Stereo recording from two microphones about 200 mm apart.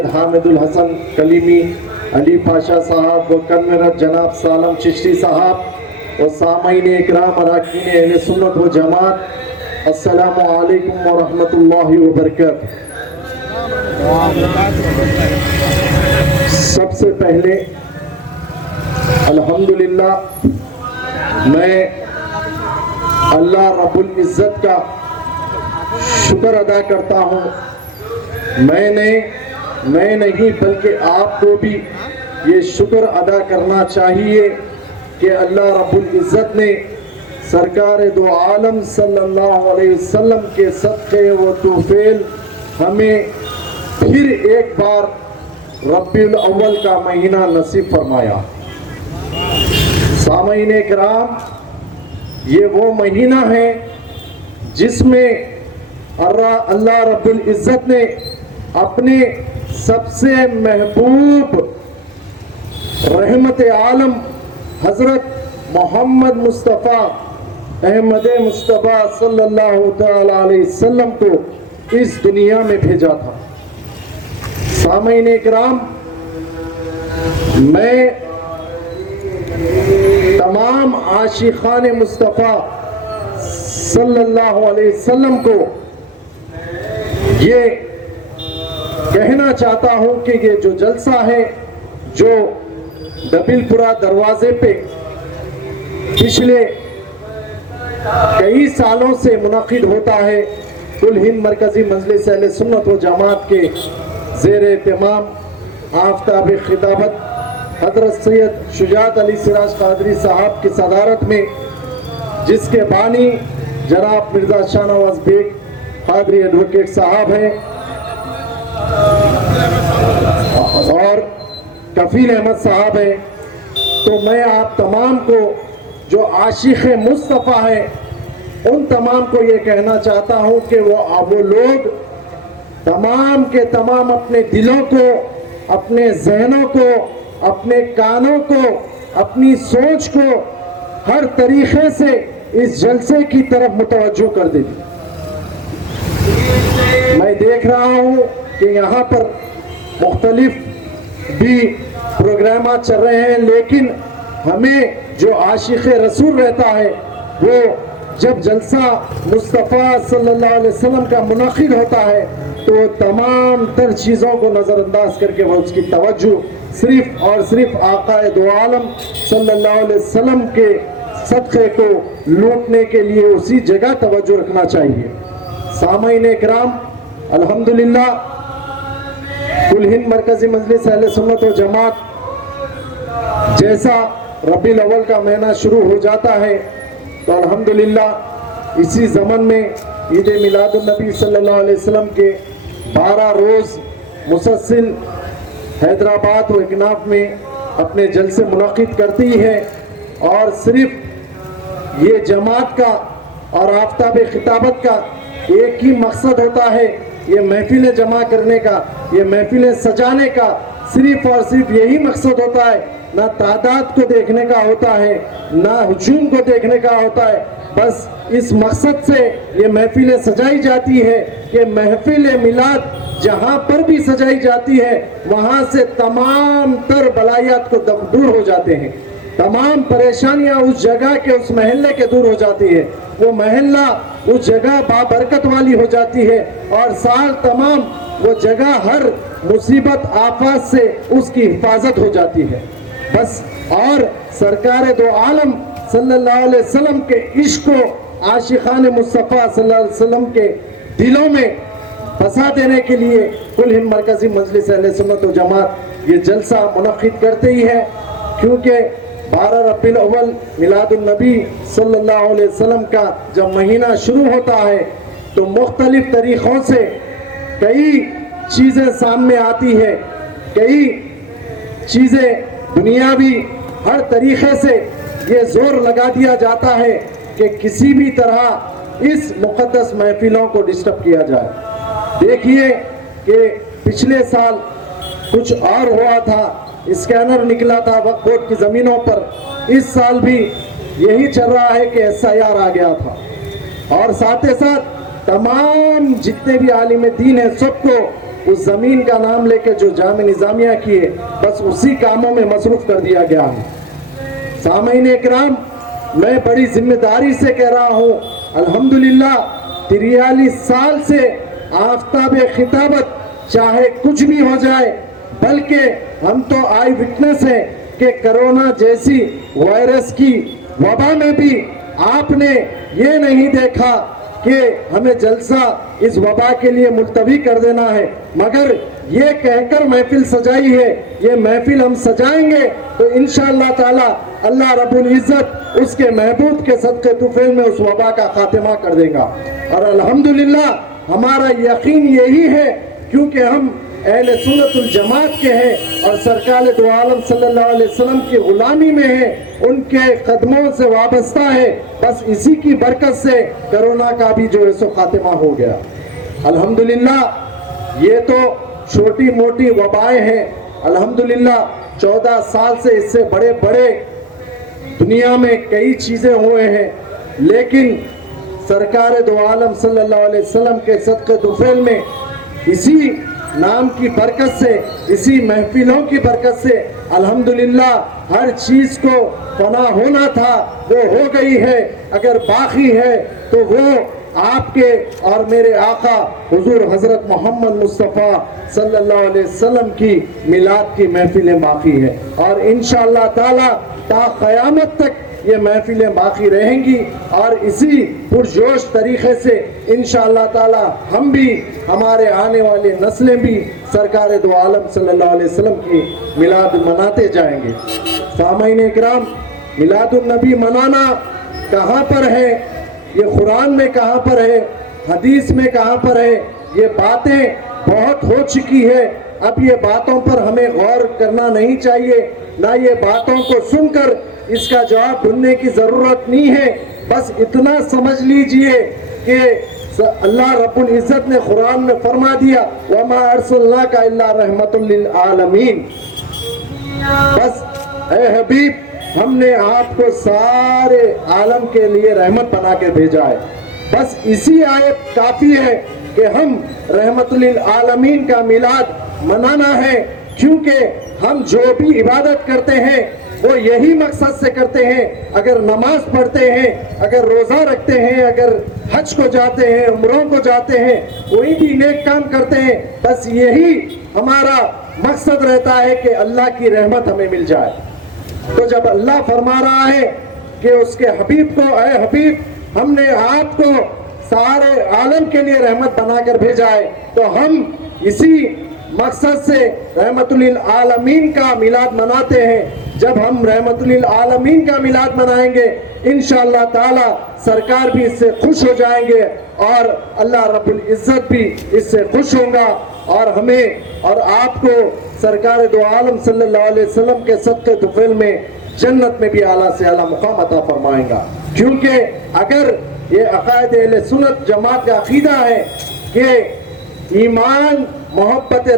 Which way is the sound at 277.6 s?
55° right (ahead or behind).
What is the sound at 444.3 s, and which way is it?
A man's voice, 55° right (ahead or behind).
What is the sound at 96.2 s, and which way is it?
A man's voice, 55° right (ahead or behind).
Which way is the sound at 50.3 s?
55° right (ahead or behind).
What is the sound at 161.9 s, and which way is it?
A man's voice, 55° right (ahead or behind).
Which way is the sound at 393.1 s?
55° right (ahead or behind).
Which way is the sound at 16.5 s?
55° right (ahead or behind).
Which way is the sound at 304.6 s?
55° right (ahead or behind).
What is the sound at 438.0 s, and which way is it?
A man's voice, 55° right (ahead or behind).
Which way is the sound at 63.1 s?
55° right (ahead or behind).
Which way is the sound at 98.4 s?
55° right (ahead or behind).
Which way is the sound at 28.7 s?
55° right (ahead or behind).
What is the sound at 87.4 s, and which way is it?
A man's voice, 55° right (ahead or behind).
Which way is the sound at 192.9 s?
55° right (ahead or behind).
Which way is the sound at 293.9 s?
55° right (ahead or behind).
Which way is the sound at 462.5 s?
55° right (ahead or behind).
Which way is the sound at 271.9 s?
55° right (ahead or behind).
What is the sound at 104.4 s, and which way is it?
A man's voice, 55° right (ahead or behind).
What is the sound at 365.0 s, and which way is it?
A man's voice, 55° right (ahead or behind).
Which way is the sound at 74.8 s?
55° right (ahead or behind).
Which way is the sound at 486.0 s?
55° right (ahead or behind).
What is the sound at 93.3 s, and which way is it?
A man's voice, 55° right (ahead or behind).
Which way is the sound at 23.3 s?
55° right (ahead or behind).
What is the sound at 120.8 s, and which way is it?
A man's voice, 55° right (ahead or behind).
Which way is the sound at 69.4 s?
55° right (ahead or behind).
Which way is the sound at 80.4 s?
55° right (ahead or behind).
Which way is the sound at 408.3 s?
55° right (ahead or behind).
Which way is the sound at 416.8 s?
55° right (ahead or behind).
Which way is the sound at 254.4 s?
55° right (ahead or behind).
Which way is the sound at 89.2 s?
55° right (ahead or behind).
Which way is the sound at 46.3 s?
55° right (ahead or behind).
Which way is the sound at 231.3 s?
55° right (ahead or behind).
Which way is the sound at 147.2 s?
55° right (ahead or behind).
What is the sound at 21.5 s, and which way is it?
A man's voice, 55° right (ahead or behind).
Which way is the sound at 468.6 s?
55° right (ahead or behind).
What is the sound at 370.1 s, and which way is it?
A man's voice, 55° right (ahead or behind).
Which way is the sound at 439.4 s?
55° right (ahead or behind).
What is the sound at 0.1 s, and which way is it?
A man's voice, 55° right (ahead or behind).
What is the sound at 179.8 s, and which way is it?
A man's voice, 55° right (ahead or behind).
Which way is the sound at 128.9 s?
55° right (ahead or behind).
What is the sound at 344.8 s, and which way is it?
A man's voice, 55° right (ahead or behind).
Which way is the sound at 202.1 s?
55° right (ahead or behind).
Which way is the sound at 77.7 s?
55° right (ahead or behind).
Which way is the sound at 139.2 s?
55° right (ahead or behind).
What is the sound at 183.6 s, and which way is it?
A man's voice, 55° right (ahead or behind).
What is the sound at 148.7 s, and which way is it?
Speech, 55° right (ahead or behind).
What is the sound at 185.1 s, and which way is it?
A man's voice, 55° right (ahead or behind).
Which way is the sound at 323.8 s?
55° right (ahead or behind).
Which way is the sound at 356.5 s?
55° right (ahead or behind).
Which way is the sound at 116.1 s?
55° right (ahead or behind).